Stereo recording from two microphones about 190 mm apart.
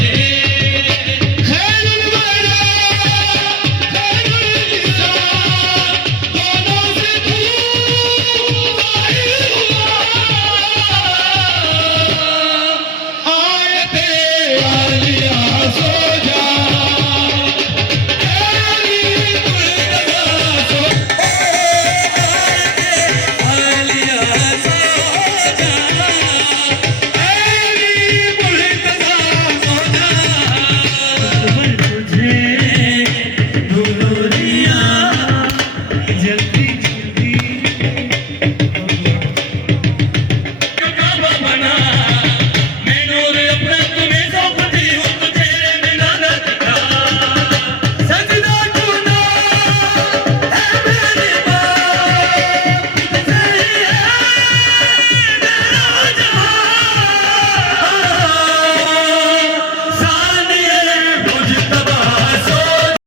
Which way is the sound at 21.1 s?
65° left (ahead or behind).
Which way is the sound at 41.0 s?
65° left (ahead or behind).